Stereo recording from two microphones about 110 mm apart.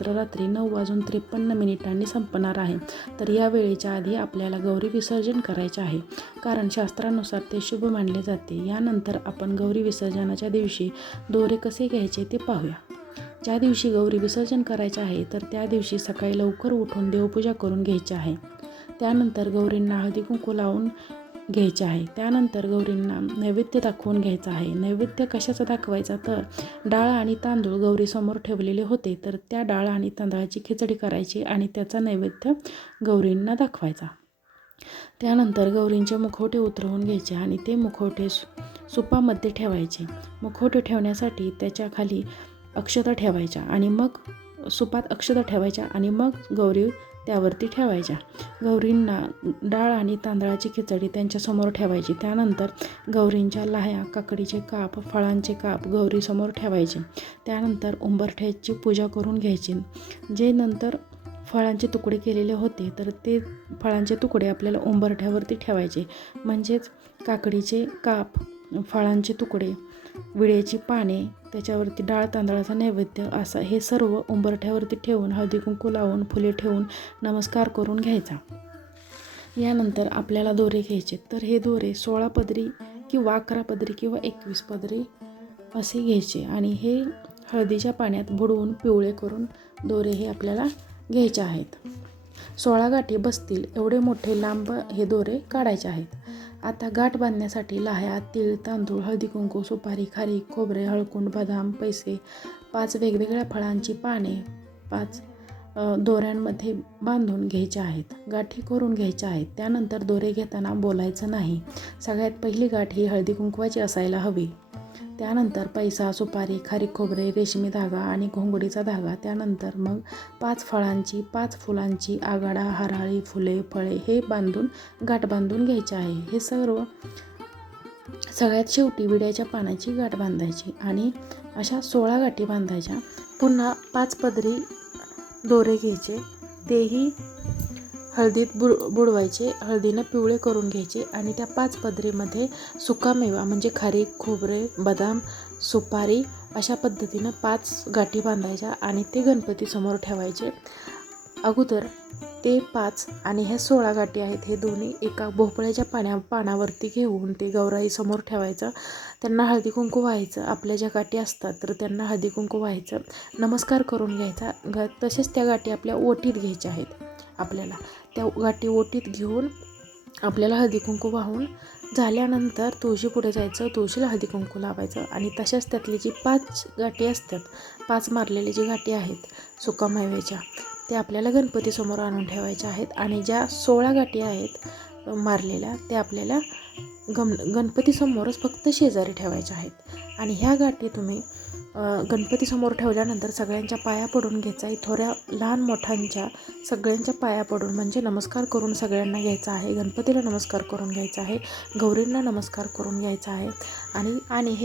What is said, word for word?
मात्र रात्री नऊ वाजून त्रेपन्न मिनिटांनी संपणार आहे. तर या वेळेच्या आधी आपल्याला गौरी विसर्जन करायचे आहे, कारण शास्त्रानुसार ते शुभ मानले जाते. यानंतर आपण गौरी विसर्जनाच्या दिवशी दोरे कसे घ्यायचे ते पाहूया. ज्या दिवशी गौरी विसर्जन करायचे आहे तर त्या दिवशी सकाळी लवकर उठून देवपूजा करून घ्यायची आहे. त्यानंतर गौरींना हळदी कुंकू लावून घ्यायचे आहे. त्यानंतर गौरींना नैवेद्य दाखवून घ्यायचा आहे. नैवेद्य कशाचा दाखवायचा, तर डाळ आणि तांदूळ गौरीसमोर ठेवलेले होते, तर त्या डाळ आणि तांदळाची खिचडी करायची आणि त्याचा नैवेद्य गौरींना दाखवायचा. त्यानंतर गौरींचे मुखवटे उतरवून घ्यायचे आणि ते मुखवटे सुपामध्ये ठेवायचे. मुखवटे ठेवण्यासाठी त्याच्या खाली अक्षता ठेवायच्या आणि मग सुपात अक्षता ठेवायच्या आणि मग गौरी त्यावरती ठेवायच्या. गौरींना डाळ आणि तांदळाची खिचडी त्यांच्यासमोर ठेवायची. त्यानंतर गौरींच्या लाह्या, काकडीचे काप, फळांचे काप गौरीसमोर ठेवायचे. त्यानंतर उंबरठ्याची पूजा करून घ्यायची. जे नंतर फळांचे तुकडे केलेले होते तर ते फळांचे तुकडे आपल्याला उंबरठ्यावरती ठेवायचे. म्हणजेच काकडीचे काप, फळांचे तुकडे, विड्याची पाने, त्याच्यावरती डाळ तांदळाचा नैवेद्य असं हे सर्व उंबरठ्यावरती ठेवून हळदी कुंकू लावून फुले ठेवून नमस्कार करून घ्यायचा. यानंतर आपल्याला दोरे घ्यायचे. तर हे दोरे सोळा पदरी किंवा अकरा पदरी किंवा एकवीस पदरी असे घ्यायचे आणि हे हळदीच्या पाण्यात बुडवून पिवळे करून दोरे हे आपल्याला घ्यायचे आहेत. सोळा गाठी बसतील एवढे मोठे लांब हे दोरे काढायचे आहेत. आता गाठ बांधण्यासाठी लाह्या, तीळ, तांदूळ, हळदी कुंकू, सुपारी, खारीक, खोबरे, हळकुंड, बदाम, पैसे, पाच वेगवेगळ्या फळांची पाने पाच दोऱ्यांमध्ये बांधून घ्यायचे आहेत. गाठी करून घ्यायच्या आहेत. त्यानंतर दोरे घेताना बोलायचं नाही. सगळ्यात पहिली गाठ ही हळदी कुंकवाची असायला हवी. त्यानंतर पैसा, सुपारी, खारीक, खोबरे, रेशमी धागा आणि घोंगडीचा धागा. त्यानंतर मग पाच फळांची, पाच फुलांची आघाडा, हराळी, फुले, फळे हे बांधून गाठ बांधून घ्यायचे आहे. हे सर्व सगळ्यात शेवटी विड्याच्या पानाची गाठ बांधायची आणि अशा सोळा गाठी बांधायच्या. पुन्हा पाच पदरी दोरे घ्यायचे, तेही हळदीत बुड बुडवायचे हळदीनं पिवळे करून घ्यायचे आणि त्या पाच पदरीमध्ये सुकामेवा म्हणजे खारीक, खोबरे, बदाम, सुपारी अशा पद्धतीनं पाच गाठी बांधायच्या आणि ते गणपतीसमोर ठेवायचे. अगोदर ते पाच आणि ह्या सोळा गाठी आहेत हे दोन्ही एका भोपळ्याच्या पाण्या पानावरती घेऊन ते गौराईसमोर ठेवायचं. त्यांना हळदी कुंकू व्हायचं. आपल्या ज्या गाठी असतात तर त्यांना हळदी कुंकू व्हायचं, नमस्कार करून घ्यायचा. ग तसेच त्या गाठी आपल्या ओटीत घ्यायच्या आहेत. आपल्याला त्या गाठी ओटीत घेऊन आपल्याला हळदी कुंकू वाहून झाल्यानंतर तुळशी पुढे जायचं, तुळशीला हळदी कुंकू लावायचं आणि तशाच त्यातली जी पाच गाठी असतात, पाच मारलेली जी गाठी आहेत सुकामेव्याच्या, त्या आपल्याला गणपतीसमोर आणून ठेवायच्या आहेत आणि ज्या सोळा गाठी आहेत मारलेल्या त्या आपल्याला गम गणपतीसमोरच फक्त शेजारी ठेवायच्या आहेत. आणि ह्या गाठी तुम्ही गणपतीसमोर ठेवल्यानंतर सगळ्यांच्या पाया पडून घ्यायचा आहे. थोड्या लहान मोठ्यांच्या सगळ्यांच्या पाया पडून म्हणजे नमस्कार करून सगळ्यांना घ्यायचा आहे. गणपतीला नमस्कार करून घ्यायचा आहे, गौरींना नमस्कार करून घ्यायचा आहे आणि आणि हे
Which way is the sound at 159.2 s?
40° right (ahead or behind).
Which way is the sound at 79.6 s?
60° right (ahead or behind).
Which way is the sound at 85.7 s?
60° right (ahead or behind).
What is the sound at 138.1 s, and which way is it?
Speech, 30° right (ahead or behind).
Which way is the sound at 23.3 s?
65° right (ahead or behind).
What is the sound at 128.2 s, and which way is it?
A woman's voice, 45° right (ahead or behind).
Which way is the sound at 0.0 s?
50° right (ahead or behind).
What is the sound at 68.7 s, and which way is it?
Speech, 90° right.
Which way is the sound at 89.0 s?
45° right (ahead or behind).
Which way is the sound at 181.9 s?
35° right (ahead or behind).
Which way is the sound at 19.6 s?
55° right (ahead or behind).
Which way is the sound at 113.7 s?
40° right (ahead or behind).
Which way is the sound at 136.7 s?
20° right (ahead or behind).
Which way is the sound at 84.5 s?
40° right (ahead or behind).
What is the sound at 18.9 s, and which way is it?
Speech, 45° right (ahead or behind).